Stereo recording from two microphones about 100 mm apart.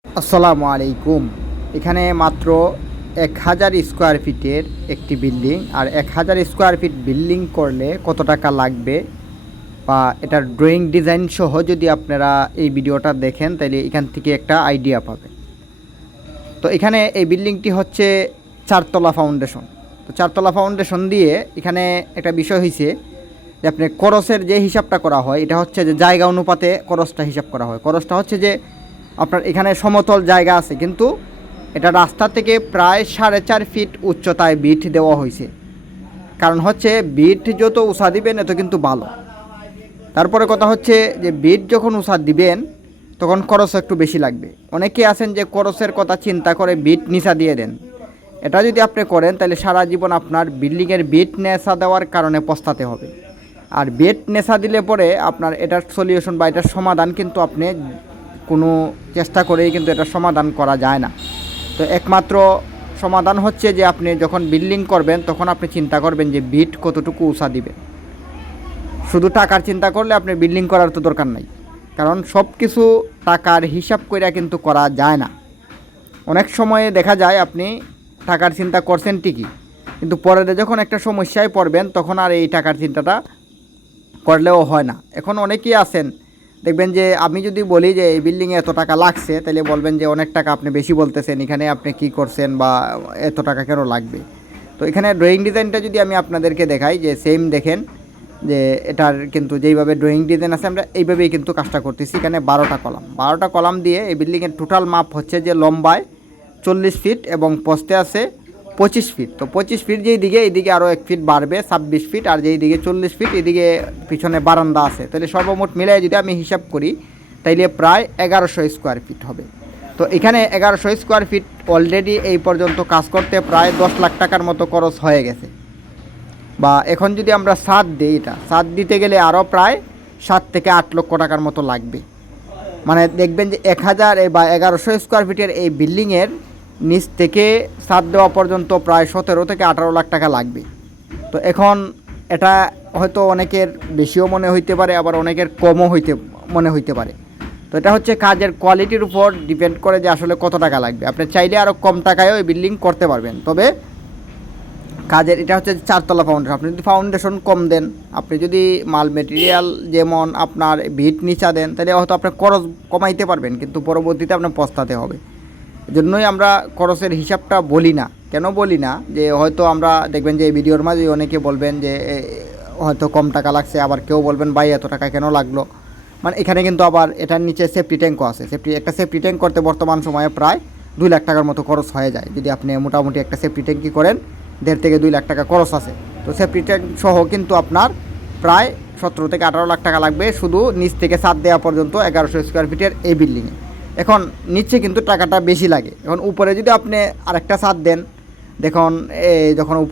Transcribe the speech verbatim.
আসসালামু আলাইকুম। এখানে মাত্র এক হাজার স্কোয়ার ফিটের একটি বিল্ডিং, আর এক হাজার স্কোয়ার ফিট বিল্ডিং করলে কত টাকা লাগবে বা এটার ড্রয়িং ডিজাইন সহ যদি আপনারা এই ভিডিওটা দেখেন তাহলে এখান থেকে একটা আইডিয়া পাবেন। তো এখানে এই বিল্ডিংটি হচ্ছে চারতলা ফাউন্ডেশন। তো চারতলা ফাউন্ডেশন দিয়ে এখানে একটা বিষয় হয়েছে যে আপনি খরচের যে হিসাবটা করা হয় এটা হচ্ছে যে জায়গা অনুপাতে খরচটা হিসাব করা হয়। খরচটা হচ্ছে যে আপনার এখানে সমতল জায়গা আছে, কিন্তু এটা রাস্তা থেকে প্রায় সাড়ে চার ফিট উচ্চতায় বিট দেওয়া হয়েছে। কারণ হচ্ছে বিট যত উঁচা দিবেন এত কিন্তু ভালো। তারপরে কথা হচ্ছে যে বিট যখন উঁচা দিবেন তখন খরচ একটু বেশি লাগবে। অনেকে আছেন যে খরচের কথা চিন্তা করে বিট নিচা দিয়ে দেন। এটা যদি আপনি করেন তাহলে সারা জীবন আপনার বিল্ডিংয়ের বিট নেশা দেওয়ার কারণে পস্তাতে হবে। আর বিট নেশা দিলে পরে আপনার এটার সলিউশন বা এটার সমাধান কিন্তু আপনি কোনো চেষ্টা করেই কিন্তু এটা সমাধান করা যায় না। তো একমাত্র সমাধান হচ্ছে যে আপনি যখন বিল্ডিং করবেন তখন আপনি চিন্তা করবেন যে বিট কতটুকু উঁচা দিবেন। শুধু টাকার চিন্তা করলে আপনি বিল্ডিং করার তো দরকার নাই, কারণ সব কিছু টাকার হিসাব করে কিন্তু করা যায় না। অনেক সময়ে দেখা যায় আপনি টাকার চিন্তা করছেন ঠিকই, কিন্তু পরে যখন একটা সমস্যায় পড়বেন তখন আর এই টাকার চিন্তাটা করলেও হয় না। এখন অনেকেই আছেন দেখবেন যে আমি যদি বলি যে এই বিল্ডিংয়ে এত টাকা লাগছে তাহলে বলবেন যে অনেক টাকা আপনি বেশি বলতেছেন, এখানে আপনি কি করছেন বা এত টাকা কেন লাগবে। তো এখানে ড্রয়িং ডিজাইনটা যদি আমি আপনাদেরকে দেখাই যে সেম দেখেন যে এটার কিন্তু যেইভাবে ড্রয়িং ডিজাইন আছে আমরা এইভাবেই কিন্তু কাজটা করতেছি। এখানে বারোটা কলাম বারোটা কলাম দিয়ে এই বিল্ডিংয়ের টোটাল মাপ হচ্ছে যে লম্বায় চল্লিশ ফিট এবং পোস্তে আছে পঁচিশ ফিট। তো পঁচিশ ফিট যেই দিকে এইদিকে আরও এক ফিট বাড়বে ছাব্বিশ ফিট, আর যেই দিকে চল্লিশ ফিট এদিকে পিছনে বারান্দা আছে। তাহলে সর্বমোট মিলাই যদি আমি হিসাব করি তাইলে প্রায় এগারোশো স্কোয়ার ফিট হবে। তো এখানে এগারোশো স্কোয়ার ফিট অলরেডি এই পর্যন্ত কাজ করতে প্রায় দশ লাখ টাকার মতো খরচ হয়ে গেছে। বা এখন যদি আমরা ছাদ দিই, এটা ছাদ দিতে গেলে আরও প্রায় সাত থেকে আট লক্ষ টাকার মতো লাগবে। মানে দেখবেন যে এক হাজার বা এগারোশো স্কোয়ার ফিটের এই বিল্ডিংয়ের নিচ থেকে ছাদ দেওয়া পর্যন্ত প্রায় সতেরো থেকে আঠারো লাখ টাকা লাগবে। তো এখন এটা হয়তো অনেকের বেশিও মনে হইতে পারে, আবার অনেকের কমও হইতে মনে হইতে পারে। তো এটা হচ্ছে কাজের কোয়ালিটির উপর ডিপেন্ড করে যে আসলে কত টাকা লাগবে। আপনি চাইলে আরও কম টাকায়ও এই বিল্ডিং করতে পারবেন, তবে কাজের এটা হচ্ছে চারতলা ফাউন্ডেশন। আপনি যদি ফাউন্ডেশন কম দেন, আপনি যদি মাল মেটেরিয়াল যেমন আপনার ভিট নিচা দেন তাহলে হয়তো আপনার খরচ কমাইতে পারবেন, কিন্তু পরবর্তীতে আপনার পস্তাতে হবে। এজন্যই আমরা খরচের হিসাবটা বলি না। কেন বলি না? যে হয়তো আমরা দেখবেন যে এই ভিডিওর মাঝে অনেকে বলবেন যে হয়তো কম টাকা লাগছে, আবার কেউ বলবেন ভাই এত টাকা কেন লাগলো। মানে এখানে কিন্তু আবার এটার নিচে সেফটি ট্যাঙ্কও আছে। সেফটি একটা সেফটি ট্যাঙ্ক করতে বর্তমান সময়ে প্রায় দুই লাখ টাকার মতো খরচ হয়ে যায়। যদি আপনি মোটামুটি একটা সেফটি ট্যাঙ্কই করেন দেড় থেকে দুই লাখ টাকা খরচ আছে। তো সেফটি ট্যাঙ্ক সহ কিন্তু আপনার প্রায় সতেরো থেকে আঠারো লাখ টাকা লাগবে শুধু নিচ থেকে ছাদ দেওয়া পর্যন্ত এগারোশো স্কোয়ার ফিটের এই বিল্ডিংয়ে। এখন নিচে কিন্তু টাকাটা বেশি লাগে। এখন উপরে যদি আপনি আরেকটা ছাদ দেন, দেখুন এই যখন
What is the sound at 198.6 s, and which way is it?
Speech, 20° right (ahead or behind).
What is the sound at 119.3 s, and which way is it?
Speech, 40° right (ahead or behind).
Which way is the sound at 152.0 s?
30° right (ahead or behind).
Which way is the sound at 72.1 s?
20° right (ahead or behind).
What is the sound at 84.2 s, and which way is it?
Speech, 20° right (ahead or behind).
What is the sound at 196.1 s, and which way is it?
Speech, 15° right (ahead or behind).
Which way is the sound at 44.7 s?
20° right (ahead or behind).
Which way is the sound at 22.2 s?
15° right (ahead or behind).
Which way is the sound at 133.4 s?
25° right (ahead or behind).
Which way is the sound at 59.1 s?
30° right (ahead or behind).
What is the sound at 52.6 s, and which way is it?
Speech, 25° right (ahead or behind).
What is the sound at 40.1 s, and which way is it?
Speech, 25° right (ahead or behind).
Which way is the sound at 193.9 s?
20° right (ahead or behind).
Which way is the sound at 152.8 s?
30° right (ahead or behind).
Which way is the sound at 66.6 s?
15° right (ahead or behind).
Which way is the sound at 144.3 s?
25° right (ahead or behind).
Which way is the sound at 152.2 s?
10° right (ahead or behind).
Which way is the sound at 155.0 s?
30° right (ahead or behind).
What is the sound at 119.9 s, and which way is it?
Speech, 15° right (ahead or behind).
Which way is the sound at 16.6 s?
15° right (ahead or behind).